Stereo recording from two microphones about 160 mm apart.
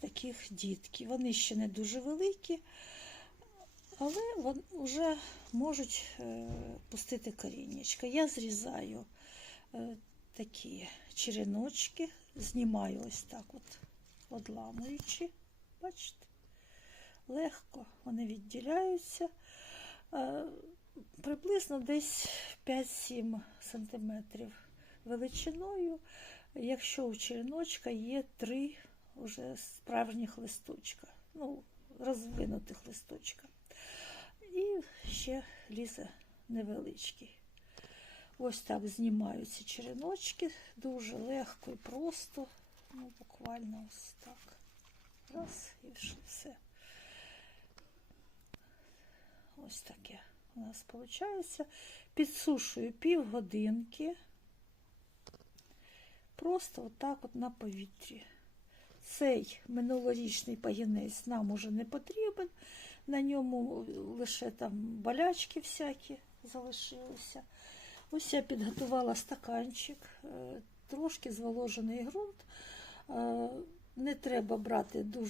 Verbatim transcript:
таких дітки. Вони ще не дуже великі, але вони вже можуть пустити коріннячка. Я зрізаю такі череночки, знімаю ось так от, одламуючи, бачите, легко вони відділяються. Приблизно десь п'ять-сім сантиметрів величиною, якщо у череночка є три вже справжніх листочка, ну, розвинутих листочка. І ще лізе невеличкий. Ось так знімаються череночки, дуже легко і просто, ну, буквально ось так. Раз, і все. Ось таке у нас виходить. Підсушую півгодинки. Просто отак от на повітрі. Цей минулорічний пагінець нам уже не потрібен. На ньому лише там болячки всякі залишилися. Ось я підготувала стаканчик, трошки зволожений ґрунт. Не треба брати дуже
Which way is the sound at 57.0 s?
20° left (ahead or behind).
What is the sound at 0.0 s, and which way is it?
Speech, 5° left (ahead or behind).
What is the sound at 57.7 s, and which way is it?
Speech, 75° left (ahead or behind).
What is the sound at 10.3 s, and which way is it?
Speech, 5° left (ahead or behind).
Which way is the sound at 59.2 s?
20° left (ahead or behind).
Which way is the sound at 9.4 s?
5° left (ahead or behind).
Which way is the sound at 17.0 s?
15° left (ahead or behind).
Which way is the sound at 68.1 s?
35° left (ahead or behind).